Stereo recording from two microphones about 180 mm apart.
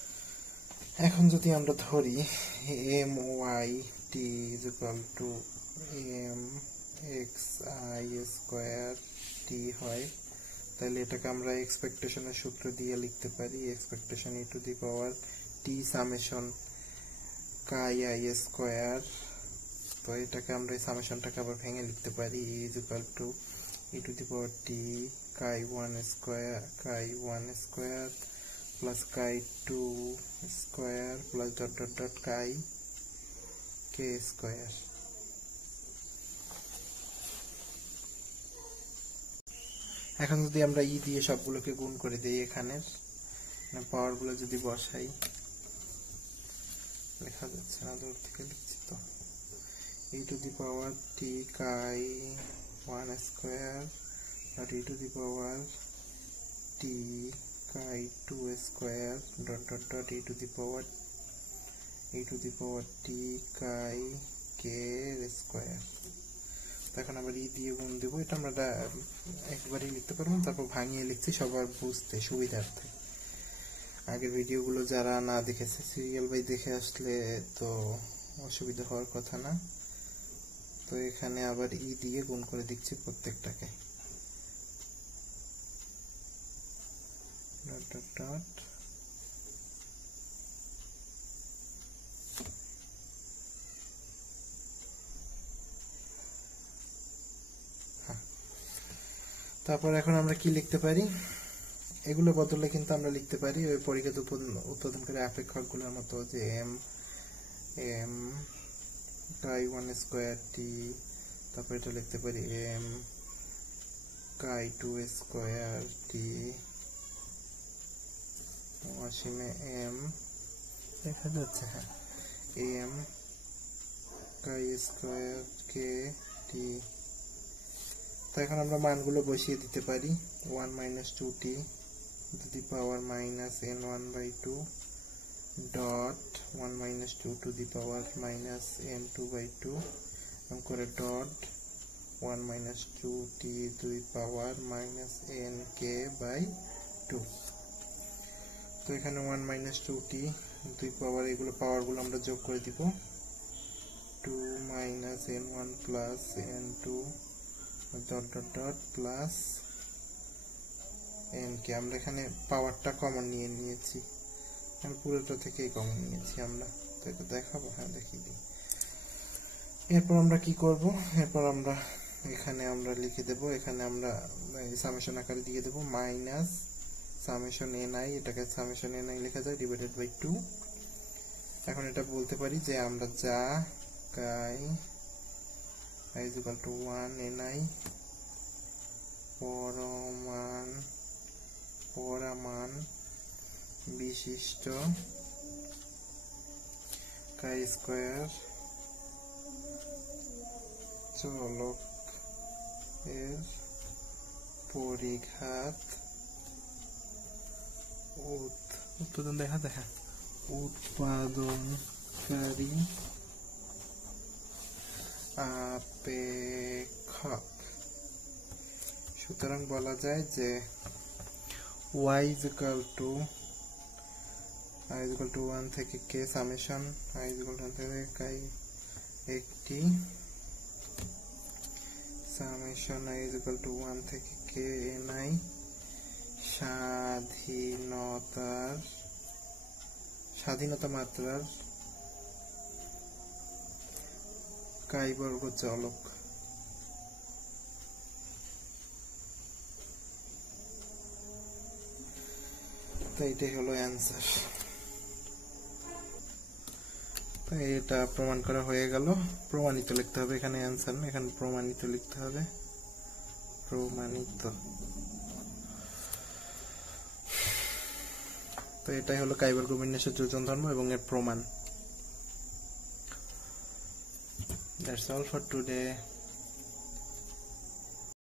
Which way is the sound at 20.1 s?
10° right (ahead or behind).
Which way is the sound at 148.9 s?
15° right (ahead or behind).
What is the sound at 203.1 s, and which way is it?
Speech, 15° right (ahead or behind).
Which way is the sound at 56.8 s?
20° right (ahead or behind).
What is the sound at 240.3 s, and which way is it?
Speech, 15° right (ahead or behind).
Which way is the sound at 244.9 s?
15° right (ahead or behind).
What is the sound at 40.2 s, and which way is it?
Speech, centre (ahead or behind).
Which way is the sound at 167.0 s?
15° right (ahead or behind).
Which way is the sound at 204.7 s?
15° right (ahead or behind).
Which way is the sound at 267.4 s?
5° left (ahead or behind).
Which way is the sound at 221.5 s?
Centre (ahead or behind).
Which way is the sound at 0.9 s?
15° right (ahead or behind).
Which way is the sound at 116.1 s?
20° right (ahead or behind).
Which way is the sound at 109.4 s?
15° right (ahead or behind).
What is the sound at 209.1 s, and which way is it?
Speech, centre (ahead or behind).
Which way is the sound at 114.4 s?
15° right (ahead or behind).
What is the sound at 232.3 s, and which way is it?
Speech, 15° right (ahead or behind).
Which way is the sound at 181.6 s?
15° right (ahead or behind).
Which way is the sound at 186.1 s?
15° right (ahead or behind).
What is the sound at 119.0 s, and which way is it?
Speech, 20° right (ahead or behind).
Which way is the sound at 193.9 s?
15° right (ahead or behind).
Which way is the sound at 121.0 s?
15° right (ahead or behind).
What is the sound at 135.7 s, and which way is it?
Speech, 15° right (ahead or behind).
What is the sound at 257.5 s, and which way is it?
Speech, 5° right (ahead or behind).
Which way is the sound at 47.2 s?
15° right (ahead or behind).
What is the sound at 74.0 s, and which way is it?
Speech, 15° right (ahead or behind).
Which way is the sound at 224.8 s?
15° right (ahead or behind).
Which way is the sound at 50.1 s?
20° right (ahead or behind).